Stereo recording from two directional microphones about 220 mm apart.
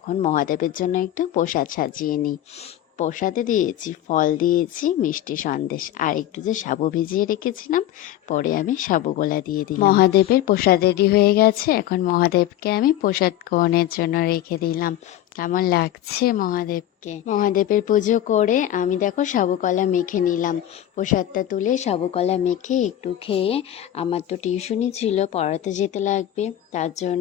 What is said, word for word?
এখন মহাদেবের জন্য একটু প্রসাদ সাজিয়ে নিই। প্রসাদে দিয়েছি ফল, দিয়েছি মিষ্টি সন্দেশ, আর একটু যে সাবু ভিজিয়ে রেখেছিলাম, পরে আমি সাবু গোলা দিয়ে দিই। মহাদেবের প্রসাদ রেডি হয়ে গেছে। এখন মহাদেবকে আমি প্রসাদ গ্রহণের জন্য রেখে দিলাম। কেমন লাগছে মহাদেবকে? মহাদেবের পুজো করে আমি দেখো সাবু কলা মেখে নিলাম। প্রসাদটা তুলে সাবু কলা মেখে একটু খেয়ে, আমার তো টিউশনি ছিল, পড়াতে যেতে লাগবে, তার জন্য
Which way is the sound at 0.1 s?
35° left (ahead or behind).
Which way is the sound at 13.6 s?
40° left (ahead or behind).